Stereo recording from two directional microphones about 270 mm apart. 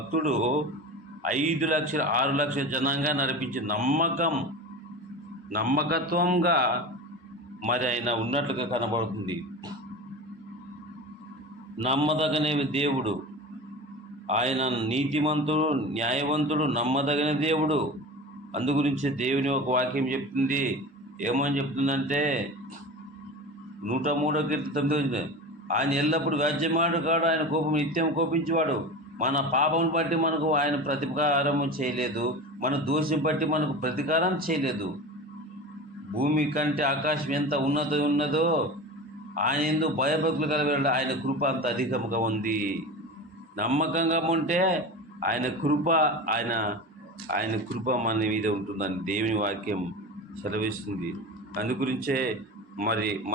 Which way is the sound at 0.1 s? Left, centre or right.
Right.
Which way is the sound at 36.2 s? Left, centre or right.
Right.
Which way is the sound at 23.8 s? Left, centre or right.
Right.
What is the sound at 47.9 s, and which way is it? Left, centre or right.
A man's voice, right.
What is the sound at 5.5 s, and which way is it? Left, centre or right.
A man's voice, right.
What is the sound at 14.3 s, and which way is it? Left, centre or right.
Speech, right.